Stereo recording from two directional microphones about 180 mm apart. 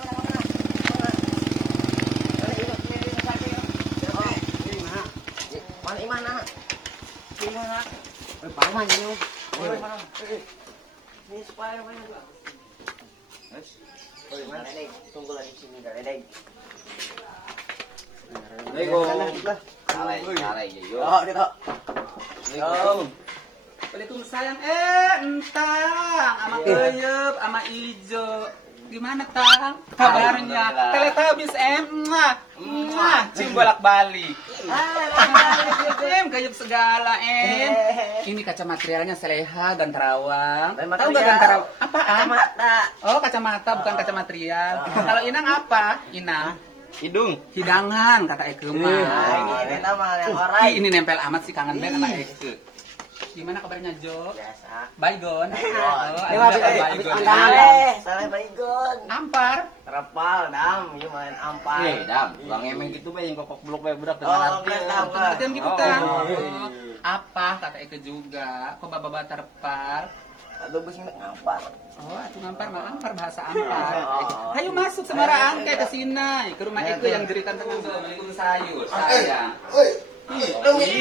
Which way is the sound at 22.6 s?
Centre (ahead or behind).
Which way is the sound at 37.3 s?
Centre (ahead or behind).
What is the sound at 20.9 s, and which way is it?
Speech, 5° right (ahead or behind).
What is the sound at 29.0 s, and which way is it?
Speech, 5° right (ahead or behind).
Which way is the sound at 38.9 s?
25° left (ahead or behind).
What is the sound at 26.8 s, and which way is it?
Speech, 10° right (ahead or behind).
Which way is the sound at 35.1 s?
5° right (ahead or behind).